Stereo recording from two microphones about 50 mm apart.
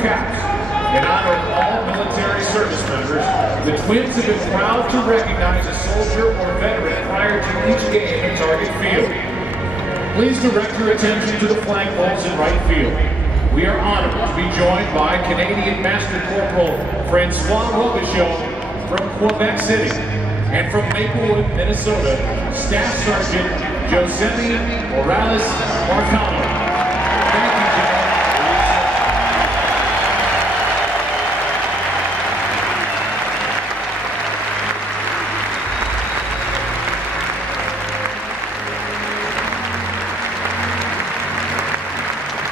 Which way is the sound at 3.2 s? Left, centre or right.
Right.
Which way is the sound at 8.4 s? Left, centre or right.
Right.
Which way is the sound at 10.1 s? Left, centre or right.
Right.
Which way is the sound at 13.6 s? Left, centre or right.
Right.